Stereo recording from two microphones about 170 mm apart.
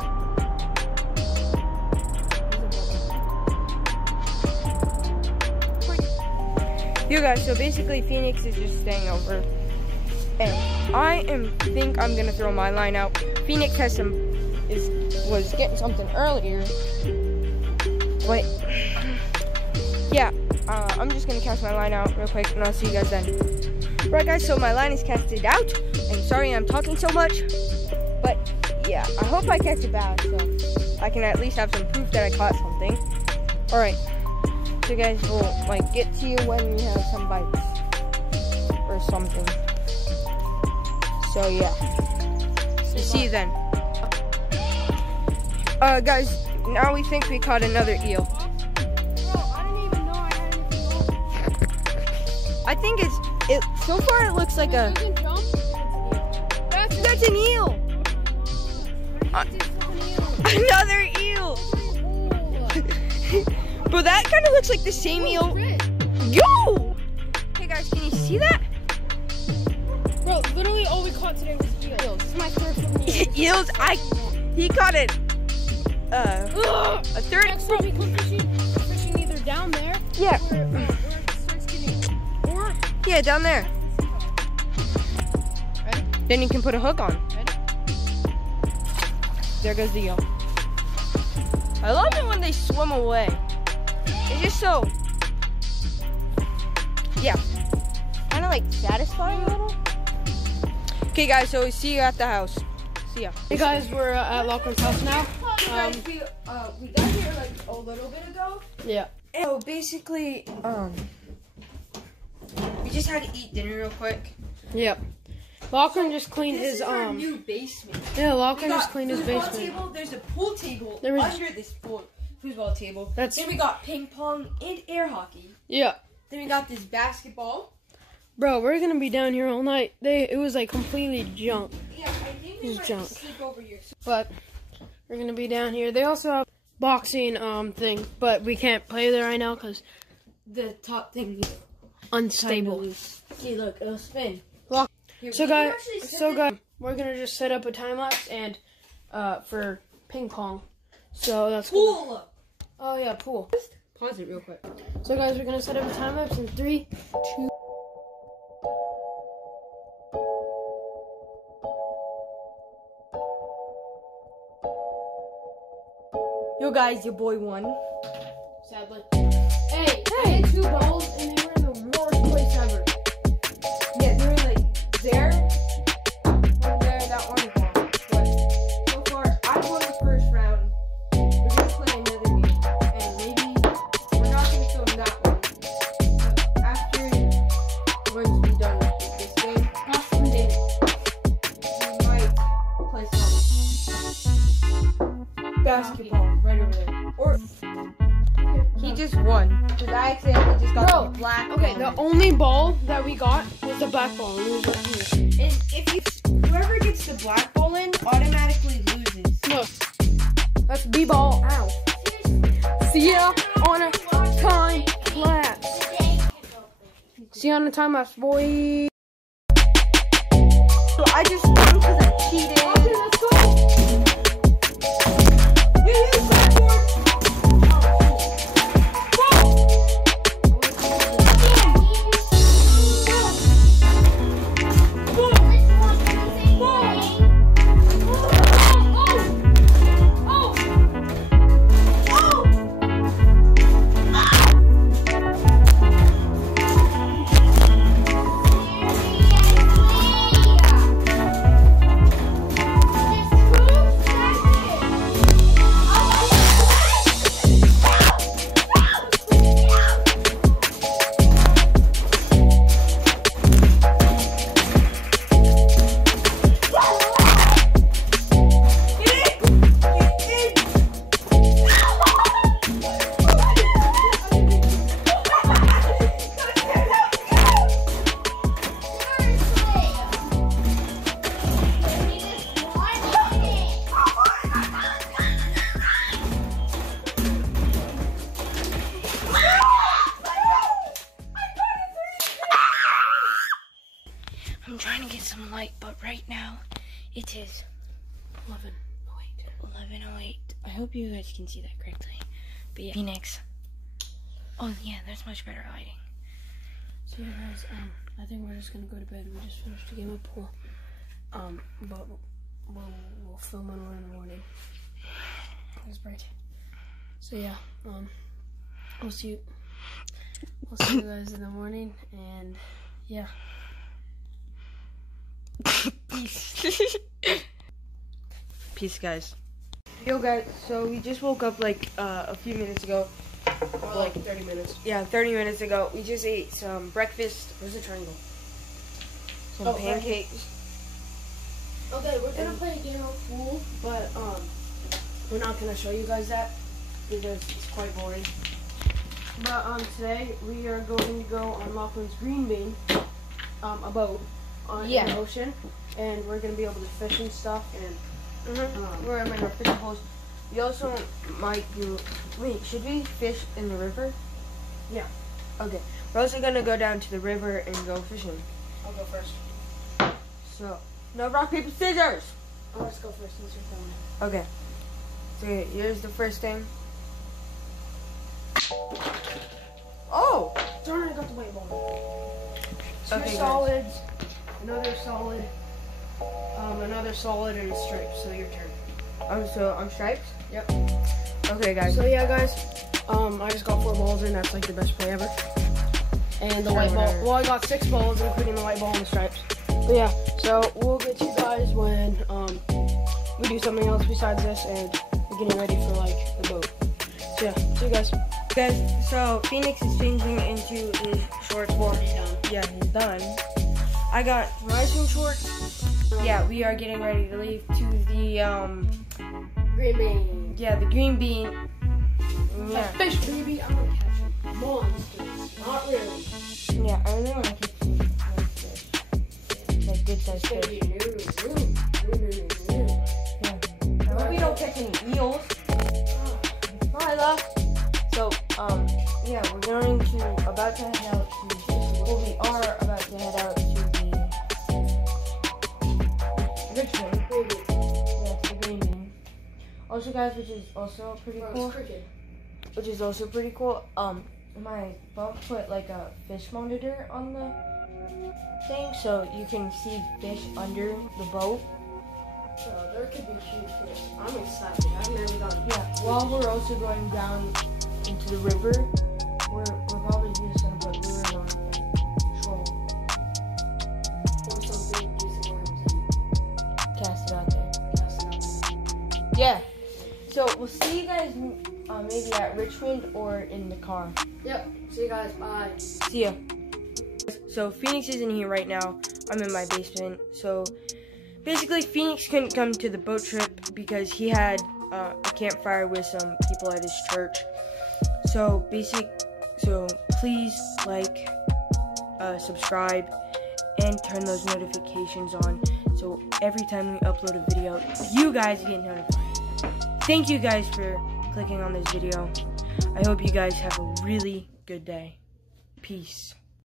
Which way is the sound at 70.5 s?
40° left (ahead or behind).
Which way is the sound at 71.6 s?
Centre (ahead or behind).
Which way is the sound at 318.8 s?
5° left (ahead or behind).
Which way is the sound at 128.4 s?
5° right (ahead or behind).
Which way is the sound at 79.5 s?
5° left (ahead or behind).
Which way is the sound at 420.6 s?
5° right (ahead or behind).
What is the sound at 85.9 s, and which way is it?
Music, centre (ahead or behind).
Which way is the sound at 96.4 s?
Centre (ahead or behind).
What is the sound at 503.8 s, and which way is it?
Speech, centre (ahead or behind).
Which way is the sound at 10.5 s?
5° right (ahead or behind).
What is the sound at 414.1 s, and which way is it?
Speech, 10° left (ahead or behind).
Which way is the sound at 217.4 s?
20° right (ahead or behind).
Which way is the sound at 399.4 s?
Centre (ahead or behind).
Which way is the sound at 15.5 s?
25° right (ahead or behind).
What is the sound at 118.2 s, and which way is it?
Speech, 10° right (ahead or behind).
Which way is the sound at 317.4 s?
35° right (ahead or behind).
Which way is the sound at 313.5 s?
10° right (ahead or behind).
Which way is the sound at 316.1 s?
25° right (ahead or behind).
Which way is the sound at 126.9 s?
65° left (ahead or behind).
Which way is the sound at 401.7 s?
15° right (ahead or behind).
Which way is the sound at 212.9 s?
25° right (ahead or behind).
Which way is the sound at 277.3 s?
Centre (ahead or behind).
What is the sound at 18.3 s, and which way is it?
Music, 10° right (ahead or behind).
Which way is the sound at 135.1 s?
5° right (ahead or behind).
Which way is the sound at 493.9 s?
5° right (ahead or behind).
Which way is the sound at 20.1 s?
Centre (ahead or behind).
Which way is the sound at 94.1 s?
Centre (ahead or behind).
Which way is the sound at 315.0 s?
5° right (ahead or behind).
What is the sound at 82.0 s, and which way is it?
Music, centre (ahead or behind).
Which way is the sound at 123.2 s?
10° right (ahead or behind).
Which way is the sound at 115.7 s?
5° right (ahead or behind).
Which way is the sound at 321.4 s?
20° right (ahead or behind).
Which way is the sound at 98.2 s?
Centre (ahead or behind).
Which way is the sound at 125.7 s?
5° right (ahead or behind).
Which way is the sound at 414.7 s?
Centre (ahead or behind).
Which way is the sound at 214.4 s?
15° right (ahead or behind).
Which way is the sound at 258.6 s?
Centre (ahead or behind).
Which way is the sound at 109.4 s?
5° left (ahead or behind).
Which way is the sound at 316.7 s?
Centre (ahead or behind).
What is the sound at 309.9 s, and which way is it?
Music, 15° right (ahead or behind).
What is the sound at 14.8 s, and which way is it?
Music, 10° right (ahead or behind).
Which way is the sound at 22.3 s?
Centre (ahead or behind).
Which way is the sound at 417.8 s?
Centre (ahead or behind).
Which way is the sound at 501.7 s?
Centre (ahead or behind).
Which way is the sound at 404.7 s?
Centre (ahead or behind).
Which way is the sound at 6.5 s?
5° right (ahead or behind).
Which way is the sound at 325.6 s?
Centre (ahead or behind).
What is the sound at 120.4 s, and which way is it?
A woman's voice, 10° left (ahead or behind).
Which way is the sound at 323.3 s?
Centre (ahead or behind).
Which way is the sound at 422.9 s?
Centre (ahead or behind).